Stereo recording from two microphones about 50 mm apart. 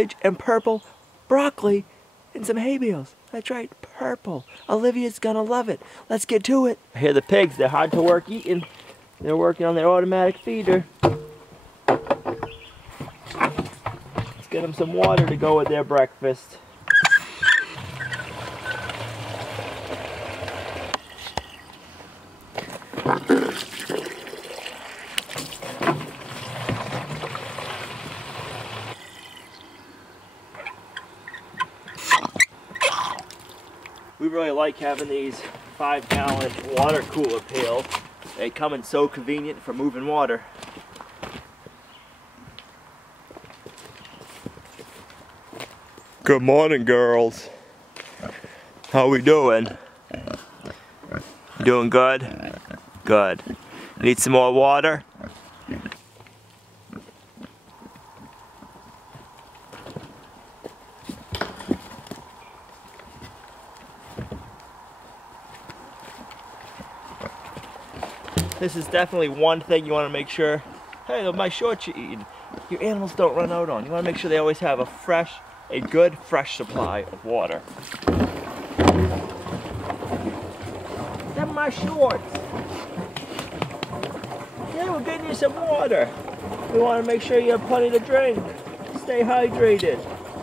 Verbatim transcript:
and purple broccoli and some hay bales. That's right, purple. Olivia's gonna love it. Let's get to it. I hear the pigs, they're hard to work eating. They're working on their automatic feeder. Let's get them some water to go with their breakfast. We really like having these five gallon water cooler pails. They come in so convenient for moving water. Good morning, girls. How we doing? Doing good? Good. Need some more water? This is definitely one thing you want to make sure, hey, my shorts you're eating, your animals don't run out on. You want to make sure they always have a fresh, a good fresh supply of water. Them my shorts. Yeah, we're getting you some water. We want to make sure you have plenty to drink. Stay hydrated.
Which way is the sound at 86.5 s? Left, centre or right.
Right.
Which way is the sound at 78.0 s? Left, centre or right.
Right.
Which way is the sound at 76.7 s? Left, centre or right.
Centre.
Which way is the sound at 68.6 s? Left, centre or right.
Centre.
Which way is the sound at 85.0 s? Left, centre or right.
Centre.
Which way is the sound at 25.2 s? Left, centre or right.
Centre.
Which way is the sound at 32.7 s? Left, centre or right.
Centre.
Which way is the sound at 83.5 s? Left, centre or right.
Left.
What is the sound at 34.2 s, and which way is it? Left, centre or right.
Speech, centre.